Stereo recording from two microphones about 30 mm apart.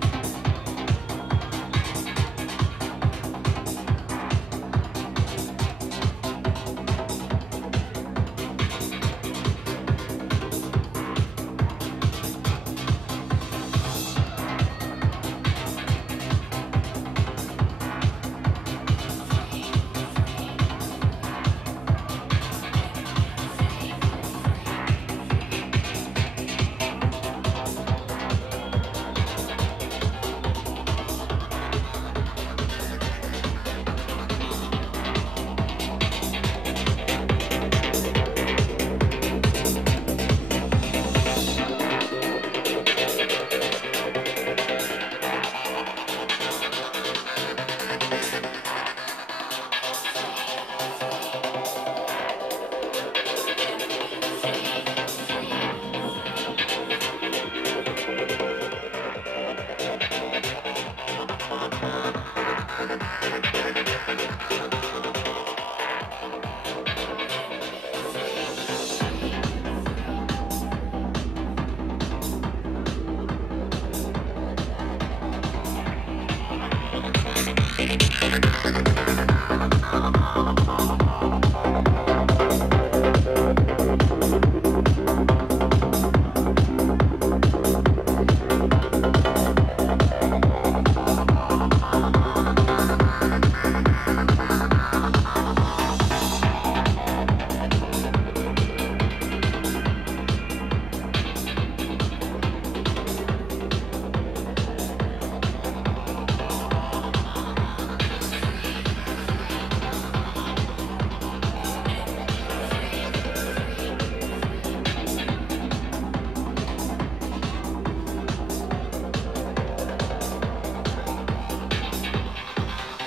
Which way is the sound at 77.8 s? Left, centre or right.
Centre.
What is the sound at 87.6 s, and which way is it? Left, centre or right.
Music, centre.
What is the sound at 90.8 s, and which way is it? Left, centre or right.
Music, right.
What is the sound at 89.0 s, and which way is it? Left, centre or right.
Music, centre.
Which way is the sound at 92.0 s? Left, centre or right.
Centre.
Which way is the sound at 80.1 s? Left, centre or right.
Centre.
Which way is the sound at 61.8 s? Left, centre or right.
Left.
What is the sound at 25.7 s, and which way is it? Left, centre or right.
Music, left.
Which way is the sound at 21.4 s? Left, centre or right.
Centre.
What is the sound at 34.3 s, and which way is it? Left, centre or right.
Music, left.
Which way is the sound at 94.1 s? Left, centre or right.
Centre.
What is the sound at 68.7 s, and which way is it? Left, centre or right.
Music, left.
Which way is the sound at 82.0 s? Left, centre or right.
Centre.